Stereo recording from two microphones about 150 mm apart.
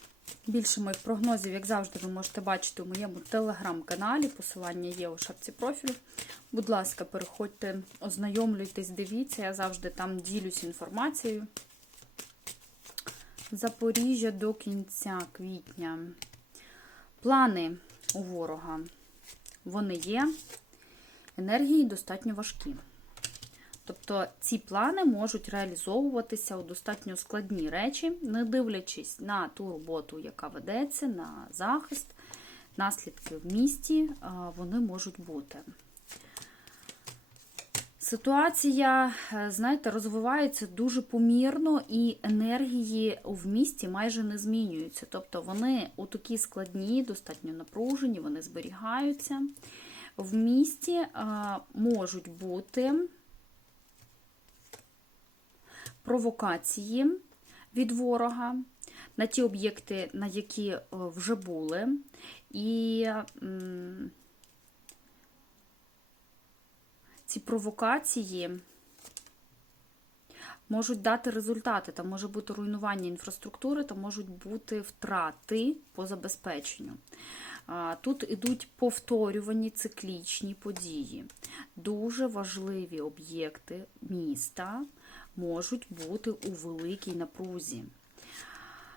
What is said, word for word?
Більше моїх прогнозів, як завжди, ви можете бачити у моєму телеграм-каналі. Посилання є у шапці профілю. Будь ласка, переходьте, ознайомлюйтесь, дивіться. Я завжди там ділюсь інформацією. Запоріжжя до кінця квітня. Плани у ворога. Вони є. Енергії достатньо важкі. Тобто ці плани можуть реалізовуватися у достатньо складні речі, не дивлячись на ту роботу, яка ведеться, на захист, наслідки в місті, вони можуть бути. Ситуація, знаєте, розвивається дуже помірно і енергії в місті майже не змінюються. Тобто вони у такі складні, достатньо напружені, вони зберігаються. В місті можуть бути провокації від ворога на ті об'єкти, на які вже були. І м, ці провокації можуть дати результати. Там може бути руйнування інфраструктури, там можуть бути втрати по забезпеченню. Тут ідуть повторювані циклічні події. Дуже важливі об'єкти міста можуть бути у великій напрузі.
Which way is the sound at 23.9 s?
10° right (ahead or behind).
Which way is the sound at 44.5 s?
10° right (ahead or behind).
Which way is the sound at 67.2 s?
15° right (ahead or behind).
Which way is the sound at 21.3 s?
20° right (ahead or behind).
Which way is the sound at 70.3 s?
10° right (ahead or behind).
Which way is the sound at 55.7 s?
10° right (ahead or behind).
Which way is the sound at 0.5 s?
15° right (ahead or behind).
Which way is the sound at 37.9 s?
10° right (ahead or behind).